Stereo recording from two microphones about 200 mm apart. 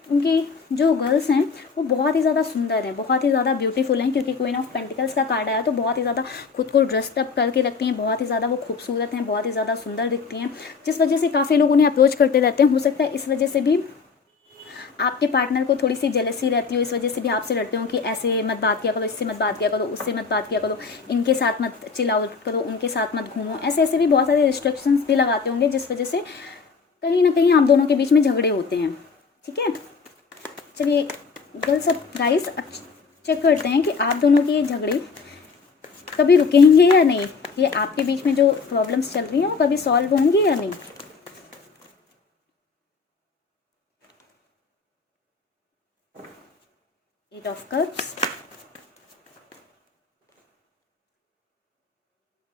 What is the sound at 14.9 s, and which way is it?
A woman's voice, 55° left (ahead or behind).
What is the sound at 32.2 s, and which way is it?
A woman's voice, 60° left (ahead or behind).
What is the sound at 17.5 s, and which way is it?
A woman's voice, 55° left (ahead or behind).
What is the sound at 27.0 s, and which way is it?
A woman's voice, 55° left (ahead or behind).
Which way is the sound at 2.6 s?
55° left (ahead or behind).